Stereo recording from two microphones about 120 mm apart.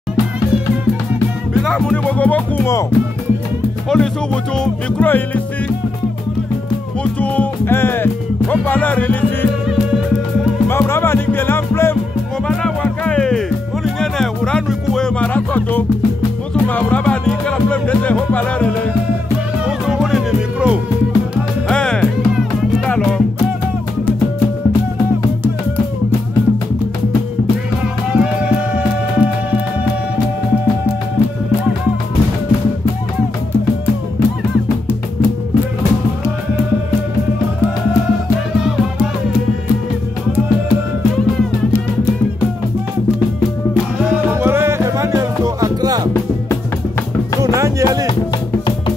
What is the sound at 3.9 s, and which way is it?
Music, 5° left (ahead or behind).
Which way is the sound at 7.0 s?
10° left (ahead or behind).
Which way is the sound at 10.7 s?
20° left (ahead or behind).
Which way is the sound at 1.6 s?
5° left (ahead or behind).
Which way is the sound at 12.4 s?
5° left (ahead or behind).